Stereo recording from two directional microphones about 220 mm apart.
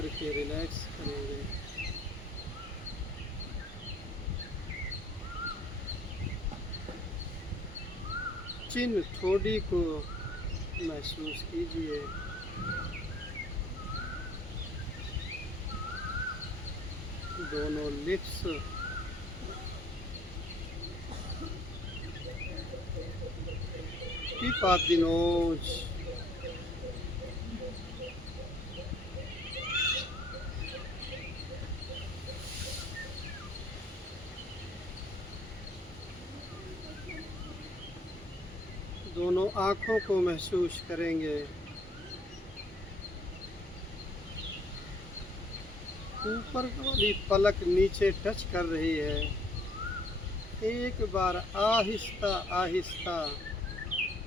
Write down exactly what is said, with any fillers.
Relax करेंगे। चिन ठोड़ी को महसूस कीजिए। दोनों lips tip of the nose, दोनों आँखों को महसूस करेंगे। ऊपर वाली पलक नीचे टच कर रही है। एक बार आहिस्ता आहिस्ता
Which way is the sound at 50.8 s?
5° left (ahead or behind).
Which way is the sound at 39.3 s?
5° left (ahead or behind).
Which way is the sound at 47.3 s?
5° left (ahead or behind).